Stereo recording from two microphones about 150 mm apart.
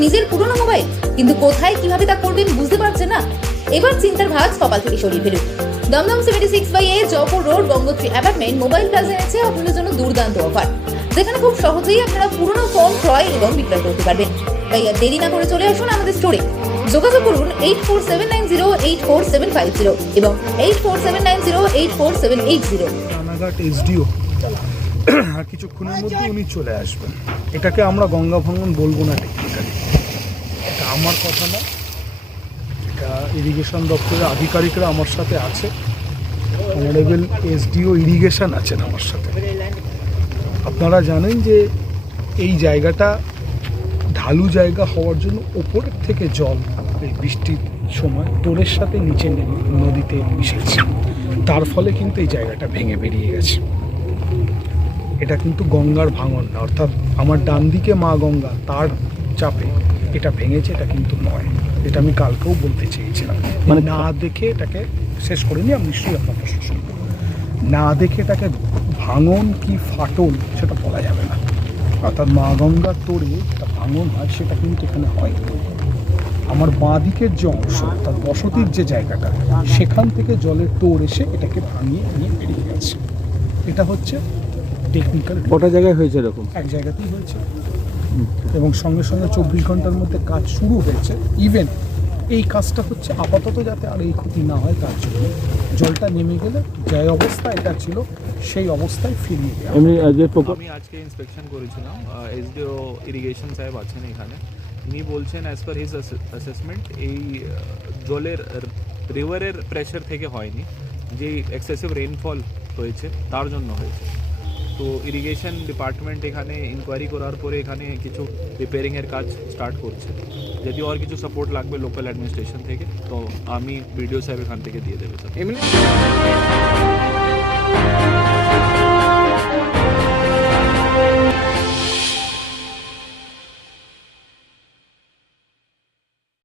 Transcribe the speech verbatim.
নিজের পুরনো মোবাইল, কিন্তু কোথায় কিভাবে তা করবেন বুঝতে পারছেন না? এবার চিন্তার ভাঁজ কপাল থেকে সরিয়ে ফেলুন। Dumdum seventy six by A Jaipur road Gangotri apartment mobile plaza এনেছে আপনাদের জন্য দুর্দান্ত অফার, যেখানে খুব সহজেই আপনারা পুরনো ফোন ক্রয় এবং বিক্রয় করতে পারবেন। তাই আর দেরি না করে চলে আসুন আমাদের স্টোরে। যোগাযোগ করুন eight four seven nine zero eight four seven five zero এবং eight four seven nine zero eight four seven eight zero. Ranaghat SDO আর কিছুক্ষণের মধ্যে উনি চলে আসবেন। এটাকে আমরা গঙ্গা ভাঙন বলবো না, টেকনিক্যালি এটা আমার কথা না, এটা ইরিগেশন দপ্তরের আধিকারিকরা আমার সাথে আছে। অনারেবল এসডিও ইরিগেশন আছেন আমার সাথে। আপনারা জানেন যে এই জায়গাটা ঢালু জায়গা হওয়ার জন্য ওপরের থেকে জল এই বৃষ্টির সময় তোরের সাথে নিচে নদীতে মিশেছে, তার ফলে কিন্তু এই জায়গাটা ভেঙে বেরিয়ে গেছে। এটা কিন্তু গঙ্গার ভাঙন না, অর্থাৎ আমার ডান দিকে মা গঙ্গা তার চাপে এটা ভেঙেছে, এটা কিন্তু নয়। এটা আমি কালকেও বলতে চেয়েছিলাম, মানে না দেখে এটাকে শেষ করিনি, আমি নিশ্চয়ই আপনাদের শেষ করব। না দেখে এটাকে ভাঙন কি ফাটল সেটা বলা যাবে না, অর্থাৎ মা গঙ্গার তোরে যেটা ভাঙন হয় সেটা কিন্তু এখানে হয়। আমার বাঁ দিকের যে অংশ অর্থাৎ বসতির যে জায়গাটা, সেখান থেকে জলের তোর এসে এটাকে ভাঙিয়ে নিয়ে বেরিয়ে গেছে। এটা হচ্ছে টেকনিক্যাল। কটা জায়গায় হয়েছে এরকম? এক জায়গাতেই হয়েছে এবং সঙ্গে সঙ্গে চব্বিশ ঘন্টার মধ্যে কাজ শুরু হয়েছে। ইভেন এই কাজটা হচ্ছে আপাতত যাতে আর এই ক্ষতি না হয় তার জন্য। জলটা নেমে গেলে যে অবস্থা এটা ছিল সেই অবস্থায় ফিরিয়ে দেওয়া। আমি আজকে ইন্সপেকশন করেছিলাম, এসডিও ইরিগেশন সাহেব আছেন এখানে। উনি বলছেন অ্যাজ পার হিজ অ্যাসেসমেন্ট এই জলের রিভারের প্রেশার থেকে হয়নি, যে এক্সেসিভ রেইনফল হয়েছে তার জন্য হয়েছে। তো ইরিগেশন ডিপার্টমেন্ট এখানে ইনকোয়ারি করার পরে এখানে কিছু রিপেয়ারিংয়ের কাজ স্টার্ট করছে। যদি আর কিছু সাপোর্ট লাগবে লোকাল অ্যাডমিনিস্ট্রেশন থেকে তো আমি বিডিও সাহেব এখান থেকে দিয়ে দেবে স্যার।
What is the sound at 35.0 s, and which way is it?
Speech, 20° left (ahead or behind).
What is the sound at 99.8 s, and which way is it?
Speech, 35° right (ahead or behind).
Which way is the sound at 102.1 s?
15° left (ahead or behind).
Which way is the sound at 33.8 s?
35° left (ahead or behind).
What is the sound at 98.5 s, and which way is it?
Speech, 20° left (ahead or behind).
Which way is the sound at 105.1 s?
20° left (ahead or behind).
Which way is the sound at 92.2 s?
25° left (ahead or behind).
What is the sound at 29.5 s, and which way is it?
Boat, 75° left (ahead or behind).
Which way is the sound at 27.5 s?
15° left (ahead or behind).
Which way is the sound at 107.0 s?
20° left (ahead or behind).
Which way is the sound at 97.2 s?
90° left.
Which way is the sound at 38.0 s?
15° left (ahead or behind).